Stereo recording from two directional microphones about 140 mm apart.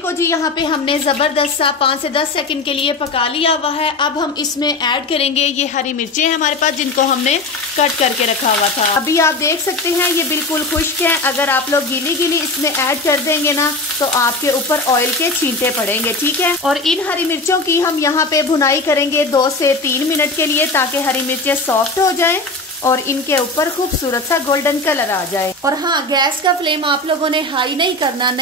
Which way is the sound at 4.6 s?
30° left (ahead or behind).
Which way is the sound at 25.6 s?
30° right (ahead or behind).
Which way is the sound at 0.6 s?
35° left (ahead or behind).